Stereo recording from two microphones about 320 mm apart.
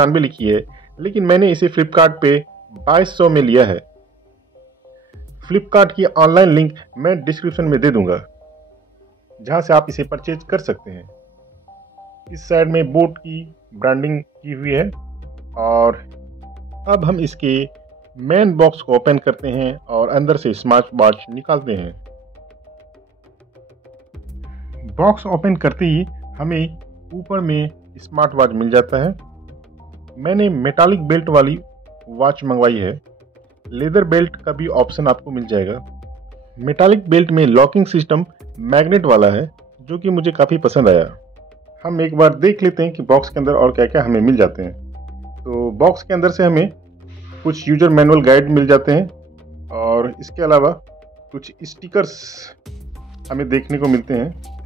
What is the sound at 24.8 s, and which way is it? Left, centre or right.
Speech, centre.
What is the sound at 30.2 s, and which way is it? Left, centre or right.
Speech, centre.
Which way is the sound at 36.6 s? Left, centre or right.
Centre.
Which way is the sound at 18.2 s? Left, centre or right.
Centre.